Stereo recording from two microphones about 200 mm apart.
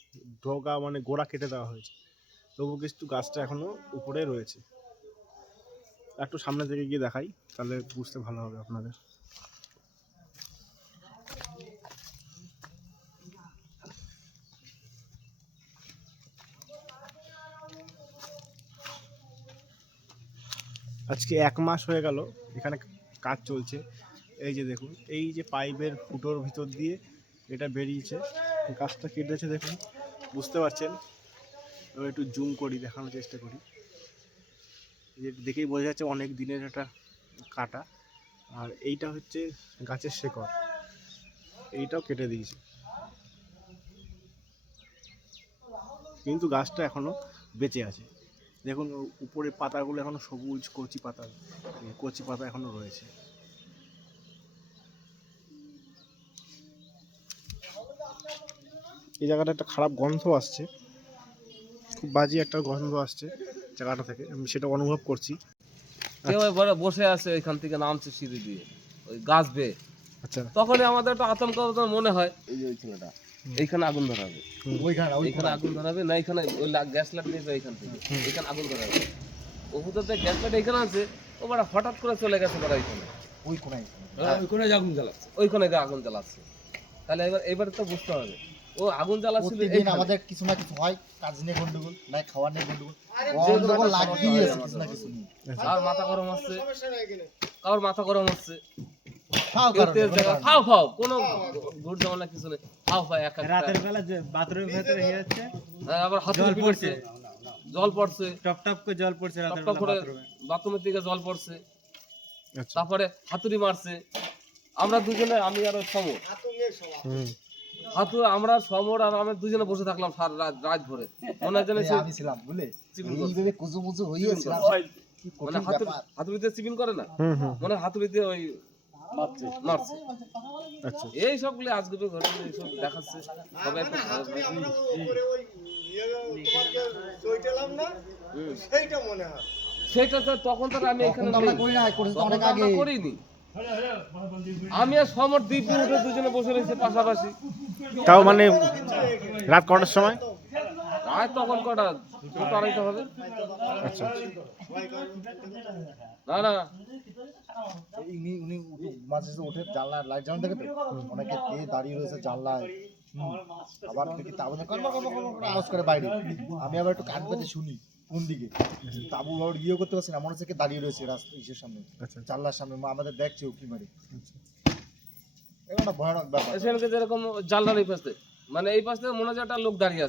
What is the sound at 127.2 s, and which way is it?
Speech, 10° right (ahead or behind).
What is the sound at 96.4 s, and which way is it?
Speech, 45° left (ahead or behind).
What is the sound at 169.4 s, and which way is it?
A man's voice, 35° right (ahead or behind).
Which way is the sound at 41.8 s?
Centre (ahead or behind).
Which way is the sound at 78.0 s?
50° right (ahead or behind).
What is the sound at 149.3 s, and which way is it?
Speech, 5° right (ahead or behind).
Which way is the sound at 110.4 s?
Centre (ahead or behind).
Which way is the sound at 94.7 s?
30° right (ahead or behind).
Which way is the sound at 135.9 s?
35° left (ahead or behind).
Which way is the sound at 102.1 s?
Centre (ahead or behind).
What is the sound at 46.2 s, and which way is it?
A man's voice, centre (ahead or behind).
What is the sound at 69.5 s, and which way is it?
Speech, 5° right (ahead or behind).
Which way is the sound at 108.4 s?
60° right (ahead or behind).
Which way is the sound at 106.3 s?
60° right (ahead or behind).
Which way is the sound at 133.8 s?
50° left (ahead or behind).